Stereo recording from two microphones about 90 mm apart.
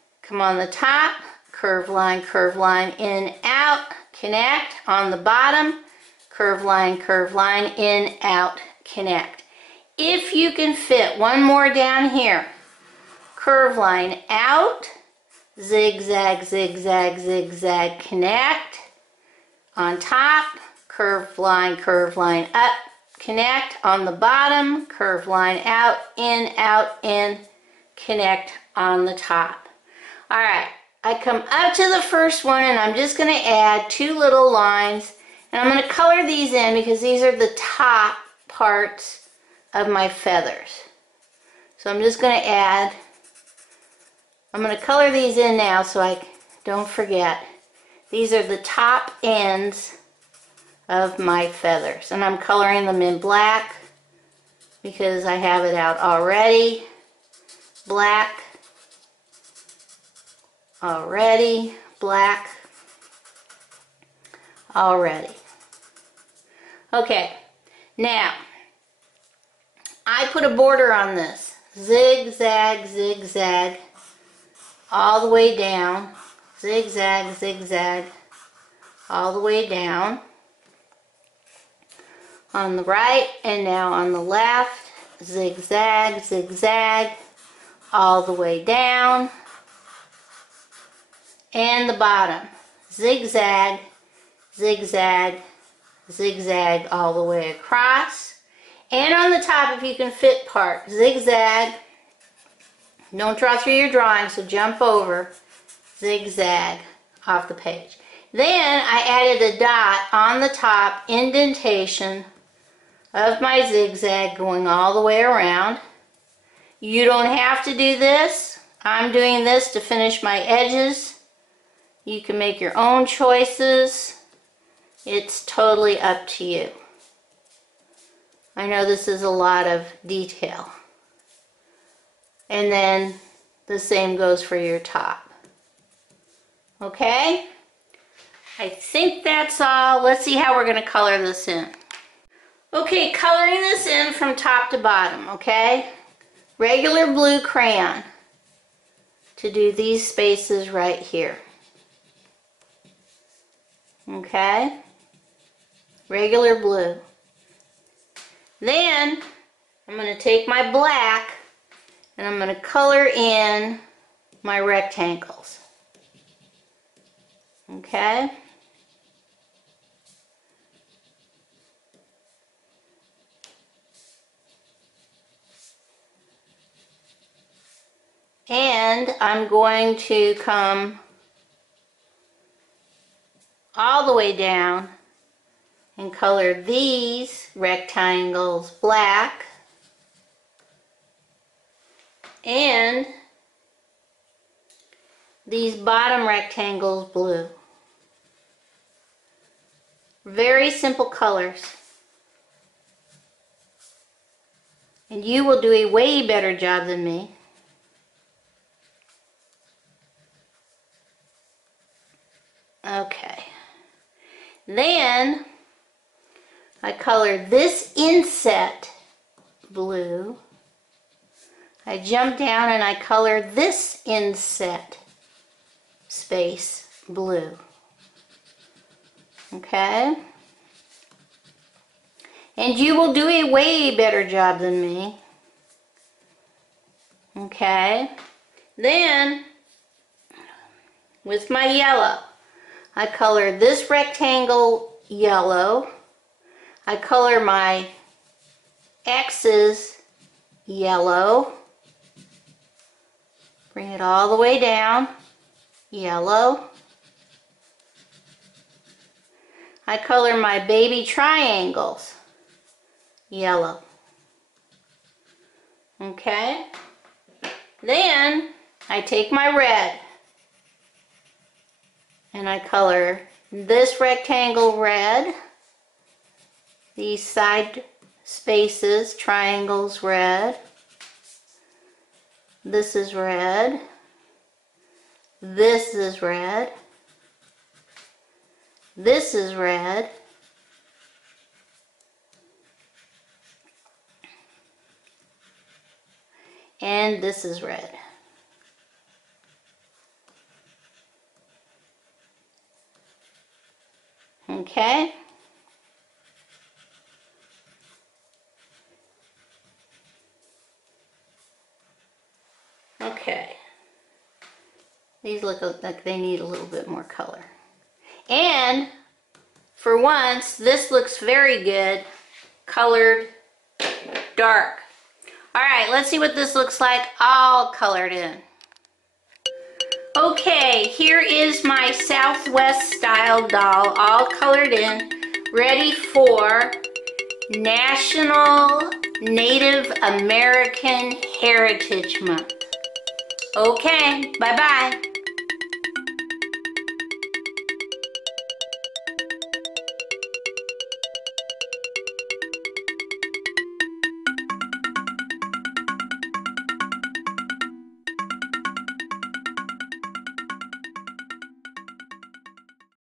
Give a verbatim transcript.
Come on the top, curve line, curve line, in, out, connect. On the bottom, curve line, curve line, in, out, connect. If you can fit one more down here, curve line out, zigzag, zigzag, zigzag, connect. On top, curve line, curve line up, connect. On the bottom, curve line out, in, out, in, connect on the top. All right, I come up to the first one and I'm just going to add two little lines, and I'm going to color these in because these are the top parts of my feathers. So I'm just going to add, I'm going to color these in now so I don't forget. These are the top ends of my feathers, and I'm coloring them in black because I have it out already. Black, already, black, already. Okay, now I put a border on this. Zigzag, zigzag, all the way down. Zigzag, zigzag, all the way down. On the right and now on the left, zigzag, zigzag, all the way down. And the bottom, zigzag, zigzag, zigzag, all the way across. And on the top, if you can fit part, zigzag. Don't draw through your drawing, so jump over, zigzag off the page. Then I added a dot on the top, indentation of my zigzag going all the way around. You don't have to do this. I'm doing this to finish my edges. You can make your own choices. It's totally up to you. I know this is a lot of detail. And then the same goes for your top. Okay? I think that's all. Let's see how we're going to color this in. Okay, coloring this in from top to bottom, okay? Regular blue crayon to do these spaces right here. Okay? Regular blue. Then I'm going to take my black and I'm going to color in my rectangles. Okay? And I'm going to come all the way down and color these rectangles black and these bottom rectangles blue. Very simple colors. And you will do a way better job than me. Okay. Then I colored this inset blue. I jumped down and I colored this inset space blue. Okay? And you will do a way better job than me. Okay? Then, with my yellow, I color this rectangle yellow. I color my X's yellow. Bring it all the way down. Yellow. I color my baby triangles yellow. Okay? Then I take my red and I color this rectangle red, these side spaces, triangles red, this is red, this is red, this is red, and this is red. Okay? Okay. These look like they need a little bit more color. And for once, this looks very good, colored dark. All right, let's see what this looks like all colored in. Okay, here is my Southwest style doll, all colored in, ready for National Native American Heritage Month. Okay, bye-bye.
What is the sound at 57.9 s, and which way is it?
Speech, 5° right (ahead or behind).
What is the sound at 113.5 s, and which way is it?
Speech, 5° right (ahead or behind).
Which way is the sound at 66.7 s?
10° right (ahead or behind).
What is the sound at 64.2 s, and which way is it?
Writing, 5° right (ahead or behind).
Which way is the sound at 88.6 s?
10° right (ahead or behind).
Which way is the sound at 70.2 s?
10° right (ahead or behind).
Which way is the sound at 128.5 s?
10° right (ahead or behind).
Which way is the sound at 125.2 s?
10° right (ahead or behind).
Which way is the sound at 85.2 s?
10° right (ahead or behind).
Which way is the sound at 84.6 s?
5° right (ahead or behind).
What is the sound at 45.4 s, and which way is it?
Speech, 5° right (ahead or behind).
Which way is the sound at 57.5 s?
Centre (ahead or behind).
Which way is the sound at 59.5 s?
Centre (ahead or behind).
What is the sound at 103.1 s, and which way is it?
A woman's voice, 10° right (ahead or behind).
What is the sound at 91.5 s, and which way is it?
A woman's voice, 10° right (ahead or behind).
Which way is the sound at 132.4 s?
10° right (ahead or behind).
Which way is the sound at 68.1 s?
5° right (ahead or behind).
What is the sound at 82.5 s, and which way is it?
A woman's voice, 10° right (ahead or behind).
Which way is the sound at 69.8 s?
15° right (ahead or behind).